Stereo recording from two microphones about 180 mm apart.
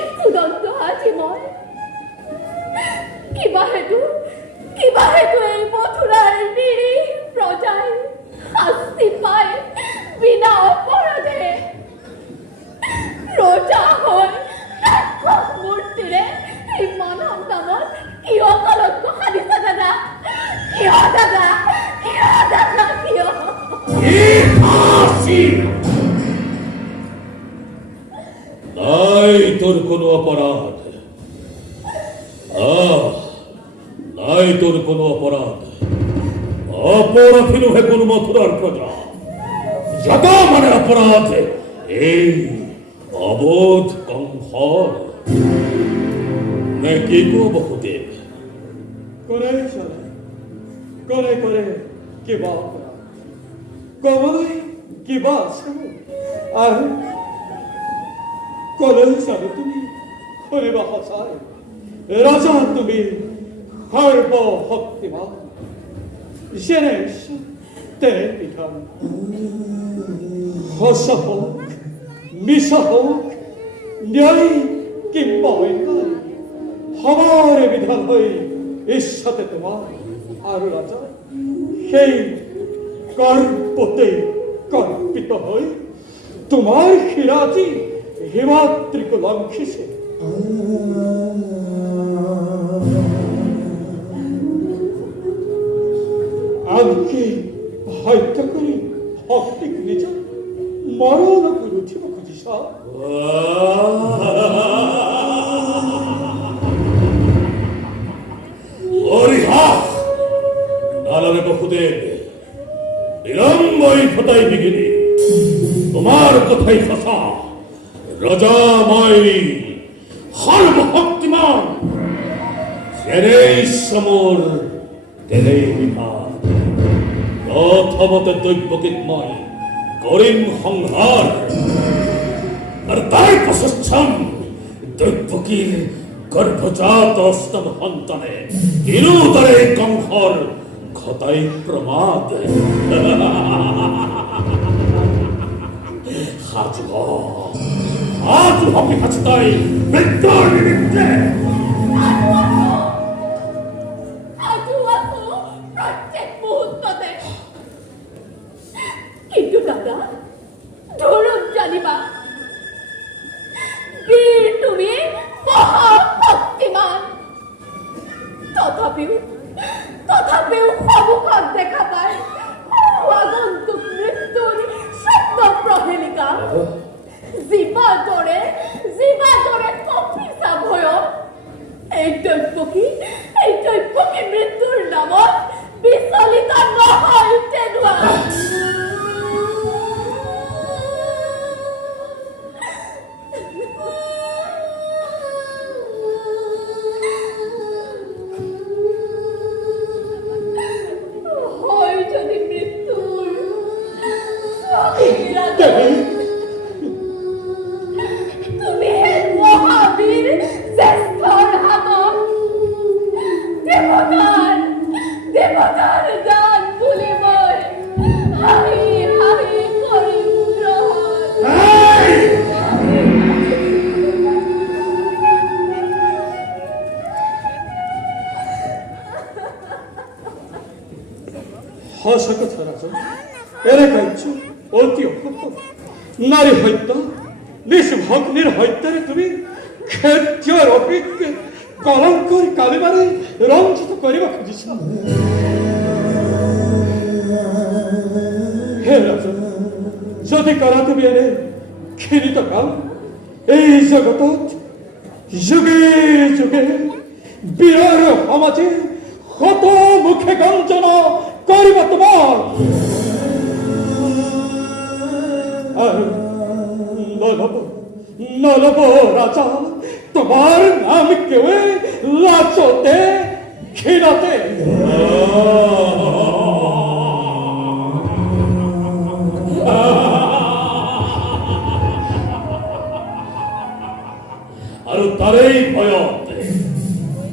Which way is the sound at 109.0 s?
45° right (ahead or behind).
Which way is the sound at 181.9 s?
45° right (ahead or behind).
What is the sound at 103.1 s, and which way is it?
Mantra, 45° right (ahead or behind).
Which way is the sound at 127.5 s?
45° right (ahead or behind).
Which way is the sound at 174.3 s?
45° right (ahead or behind).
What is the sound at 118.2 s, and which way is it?
Mantra, 45° right (ahead or behind).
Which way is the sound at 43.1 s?
50° right (ahead or behind).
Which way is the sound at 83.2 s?
45° right (ahead or behind).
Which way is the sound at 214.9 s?
50° right (ahead or behind).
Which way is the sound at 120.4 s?
45° right (ahead or behind).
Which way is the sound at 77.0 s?
45° right (ahead or behind).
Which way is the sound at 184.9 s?
45° right (ahead or behind).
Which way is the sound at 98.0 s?
45° right (ahead or behind).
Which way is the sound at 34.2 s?
45° right (ahead or behind).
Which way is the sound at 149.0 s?
45° right (ahead or behind).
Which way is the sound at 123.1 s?
45° right (ahead or behind).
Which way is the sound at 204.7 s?
45° right (ahead or behind).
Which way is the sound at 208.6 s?
50° right (ahead or behind).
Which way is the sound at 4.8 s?
45° right (ahead or behind).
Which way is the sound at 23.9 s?
45° right (ahead or behind).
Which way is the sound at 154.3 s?
45° right (ahead or behind).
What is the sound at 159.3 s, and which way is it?
Chuckle, 45° right (ahead or behind).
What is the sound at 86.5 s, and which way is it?
A man's voice, 50° right (ahead or behind).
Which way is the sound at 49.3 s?
45° right (ahead or behind).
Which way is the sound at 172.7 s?
45° right (ahead or behind).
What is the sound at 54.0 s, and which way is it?
A man's voice, 50° right (ahead or behind).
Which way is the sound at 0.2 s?
45° right (ahead or behind).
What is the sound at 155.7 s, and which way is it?
Dog, 45° right (ahead or behind).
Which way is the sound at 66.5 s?
45° right (ahead or behind).